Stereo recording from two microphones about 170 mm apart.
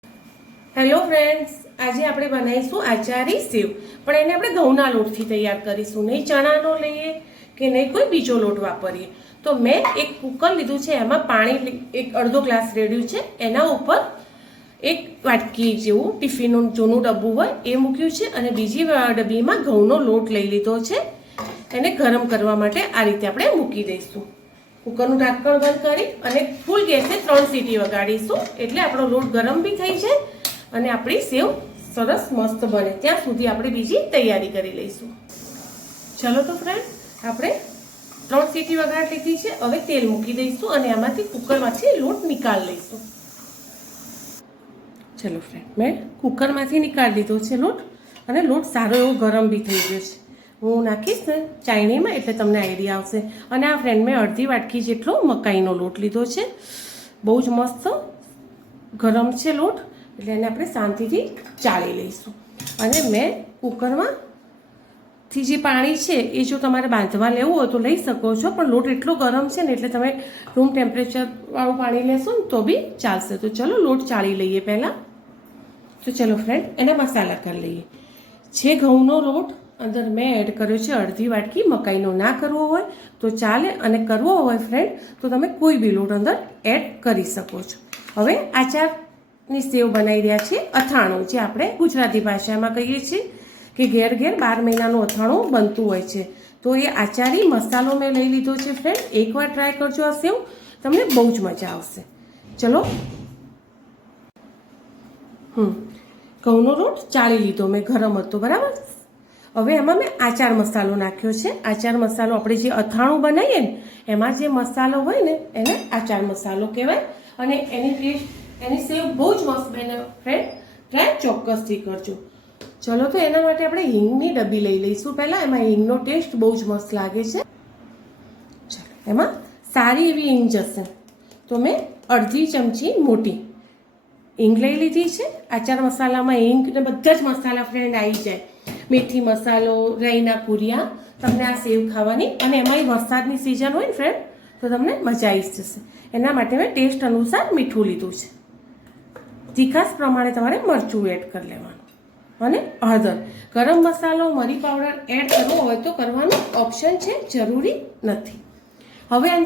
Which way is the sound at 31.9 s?
10° left (ahead or behind).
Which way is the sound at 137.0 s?
65° left (ahead or behind).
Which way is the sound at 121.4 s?
55° left (ahead or behind).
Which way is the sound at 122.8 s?
20° left (ahead or behind).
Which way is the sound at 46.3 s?
Centre (ahead or behind).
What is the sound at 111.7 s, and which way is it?
A woman's voice, 5° left (ahead or behind).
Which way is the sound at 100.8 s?
10° left (ahead or behind).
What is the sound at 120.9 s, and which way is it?
A woman's voice, 40° left (ahead or behind).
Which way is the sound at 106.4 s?
40° left (ahead or behind).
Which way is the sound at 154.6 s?
60° left (ahead or behind).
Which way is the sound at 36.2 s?
10° right (ahead or behind).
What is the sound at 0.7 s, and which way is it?
A woman's voice, 15° left (ahead or behind).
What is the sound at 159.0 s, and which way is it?
Speech, 15° left (ahead or behind).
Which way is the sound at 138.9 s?
70° left (ahead or behind).